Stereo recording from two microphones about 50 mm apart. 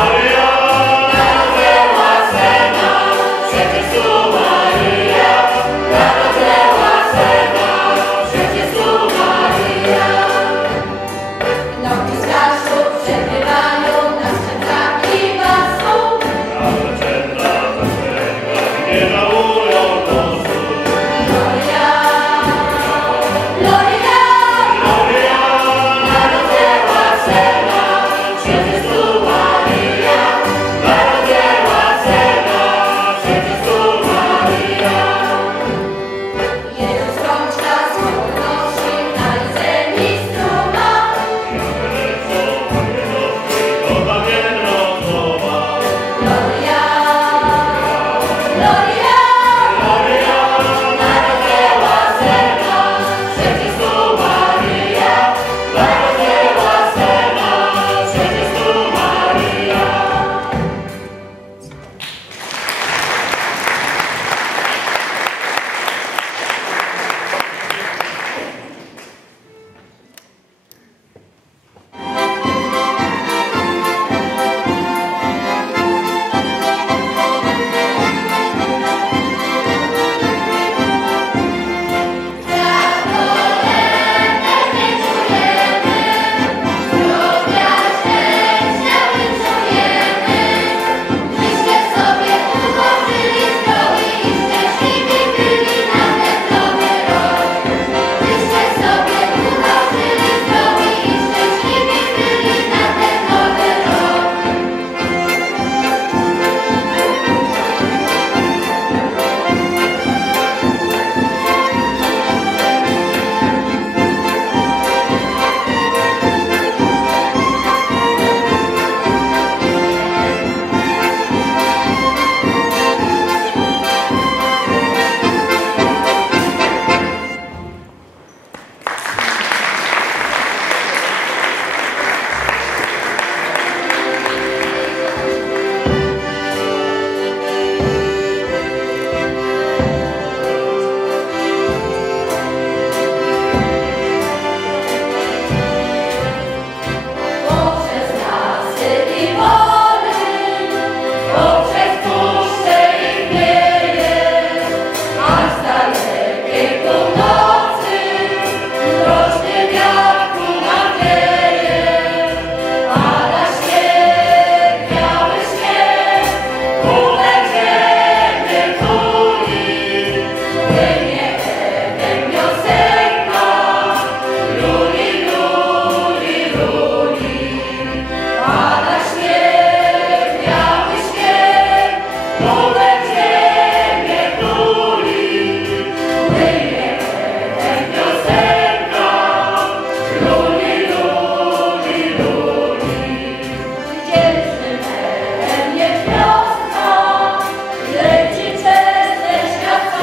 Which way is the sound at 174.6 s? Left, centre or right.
Centre.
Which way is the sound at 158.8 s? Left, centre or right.
Centre.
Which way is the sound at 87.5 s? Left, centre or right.
Centre.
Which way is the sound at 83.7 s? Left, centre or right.
Centre.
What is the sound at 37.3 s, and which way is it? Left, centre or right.
Music, centre.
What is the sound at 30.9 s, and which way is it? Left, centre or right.
Music, centre.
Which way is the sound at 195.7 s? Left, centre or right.
Right.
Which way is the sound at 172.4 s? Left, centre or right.
Centre.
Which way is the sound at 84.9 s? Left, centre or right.
Centre.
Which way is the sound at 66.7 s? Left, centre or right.
Left.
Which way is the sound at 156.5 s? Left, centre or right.
Centre.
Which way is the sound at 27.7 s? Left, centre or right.
Centre.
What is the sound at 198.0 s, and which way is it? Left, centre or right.
Choir, centre.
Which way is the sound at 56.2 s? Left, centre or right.
Centre.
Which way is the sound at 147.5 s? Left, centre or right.
Centre.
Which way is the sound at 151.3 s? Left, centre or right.
Centre.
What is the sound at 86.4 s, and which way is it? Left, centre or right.
Music, centre.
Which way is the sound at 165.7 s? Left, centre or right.
Centre.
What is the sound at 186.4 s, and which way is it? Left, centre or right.
Music, centre.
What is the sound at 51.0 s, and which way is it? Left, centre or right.
Choir, centre.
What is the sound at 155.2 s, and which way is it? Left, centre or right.
Music, centre.